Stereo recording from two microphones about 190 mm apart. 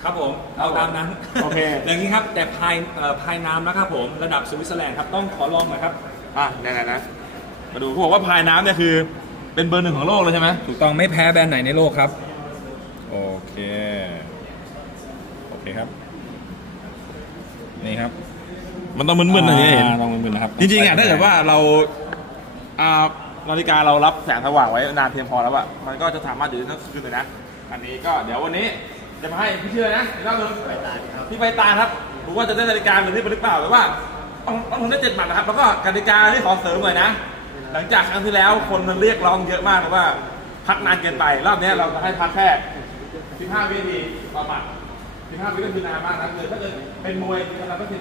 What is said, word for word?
ครับผมเอาตามนั้นโอเคอย่างนี้ครับแต่พายพายน้ำนะครับผมระดับสวิตเซอร์แลนด์ครับต้องขอลองหน่อยครับอ่ะยังไงนะมาดูเขาบอกว่าพายน้ำเนี่ยคือเป็นเบอร์หนึ่งของโลกเลยใช่ไหมถูกต้องไม่แพ้แบรนด์ไหนในโลกครับโอเคโอเคครับนี่ครับมันต้องมึนๆหน่อยนี่ต้องมึนๆนะครับจริงๆอ่ะถ้าเกิดว่าเราอ่านาฬิกาเรารับแสงสว่างไว้นานเพียงพอแล้วอ่ะมันก็จะสามารถอยู่ได้ทั้งคืนเลยนะอันนี้ก็เดี๋ยววันนี้จะมาให้พี่เชื่อนะพี่เล่าเลยพี่ใบตาครับรู้ว่าจะได้นาฬิกาหรือที่หรือเปล่าหรือว่าต้องต้องได้เจ็ดหมัดนะครับแล้วก็กติกาที่ขอเสริมหน่อยนะหลังจากครั้งที่แล้วคนมันเรียกร้องเยอะมากเลยว่าพักนานเกินไปรอบนี้เราจะให้พักแค่สิบห้าวินาทีต่อหมัดสิบห้าวินาทีนานมากนะคือถ้าเกิดเป็นมวยเราก็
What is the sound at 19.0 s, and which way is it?
A man's voice, 35° left (ahead or behind).